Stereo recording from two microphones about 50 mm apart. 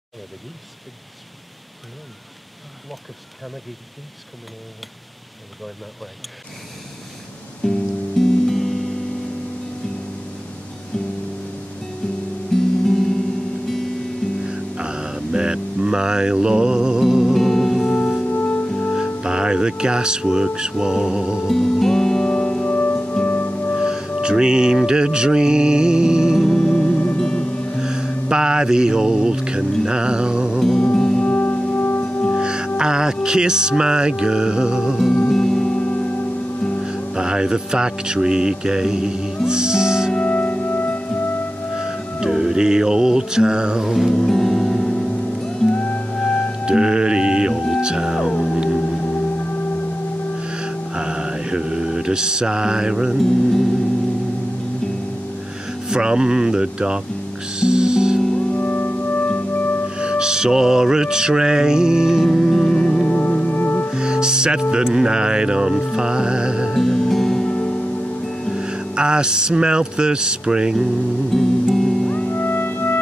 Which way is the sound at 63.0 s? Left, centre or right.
Left.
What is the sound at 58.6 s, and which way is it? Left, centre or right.
Music, left.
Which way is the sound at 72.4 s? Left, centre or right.
Left.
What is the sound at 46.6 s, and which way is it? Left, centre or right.
Speech, centre.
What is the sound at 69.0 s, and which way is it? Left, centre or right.
Music, centre.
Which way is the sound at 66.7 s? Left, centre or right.
Centre.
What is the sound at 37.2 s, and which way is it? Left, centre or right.
Speech, centre.